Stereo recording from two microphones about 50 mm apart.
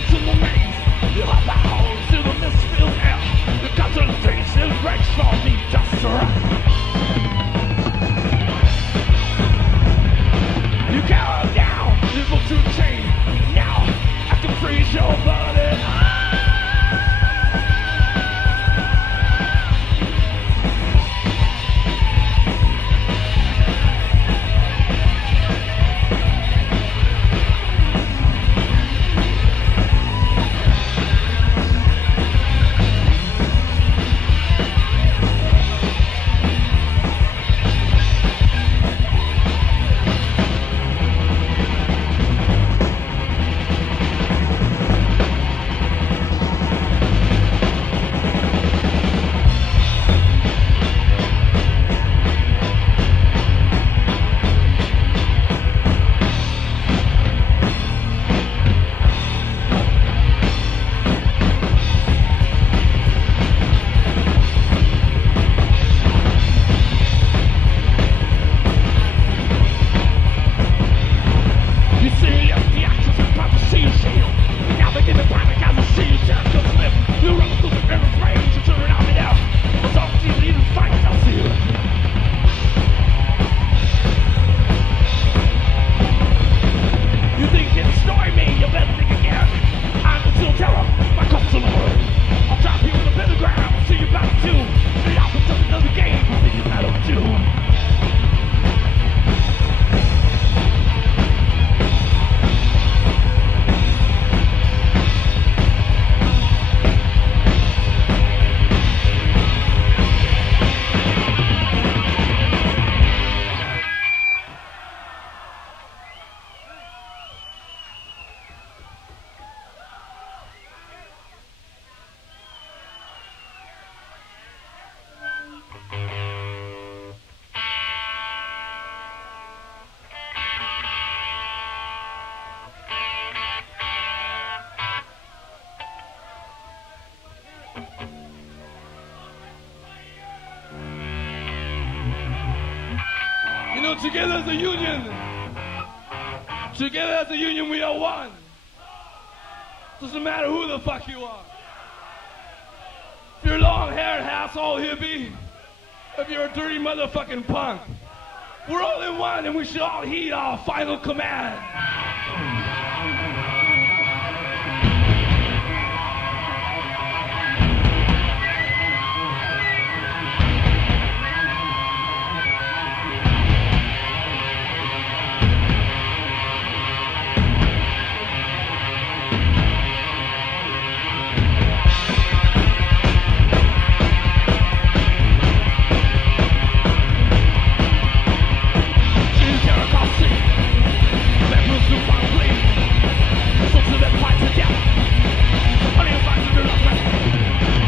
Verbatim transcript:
to the maze, hot hours in the mist-filled air. The concentration breaks for me just right. You count down, able to change. Now I can freeze your body. Together as a union, together as a union we are one. Doesn't matter who the fuck you are. If you're long-haired asshole hippie, if you're a dirty motherfucking punk, we're all in one and we should all heed our final command.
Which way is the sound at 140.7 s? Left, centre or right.
Left.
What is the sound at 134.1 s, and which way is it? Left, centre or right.
Music, left.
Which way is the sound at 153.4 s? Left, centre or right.
Left.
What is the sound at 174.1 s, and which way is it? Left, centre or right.
Music, left.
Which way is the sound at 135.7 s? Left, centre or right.
Left.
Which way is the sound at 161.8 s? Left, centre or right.
Left.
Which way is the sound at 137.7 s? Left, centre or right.
Left.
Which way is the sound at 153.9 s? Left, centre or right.
Left.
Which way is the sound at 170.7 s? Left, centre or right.
Left.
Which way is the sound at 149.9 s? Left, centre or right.
Left.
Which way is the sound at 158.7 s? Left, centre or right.
Left.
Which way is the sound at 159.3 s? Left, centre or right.
Left.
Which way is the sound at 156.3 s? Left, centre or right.
Left.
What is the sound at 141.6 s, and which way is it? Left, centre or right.
Music, left.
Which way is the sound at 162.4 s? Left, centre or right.
Left.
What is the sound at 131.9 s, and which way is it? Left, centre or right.
Music, left.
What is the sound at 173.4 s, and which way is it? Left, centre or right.
Music, centre.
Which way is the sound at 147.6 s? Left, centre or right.
Left.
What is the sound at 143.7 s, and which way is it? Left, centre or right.
Music, left.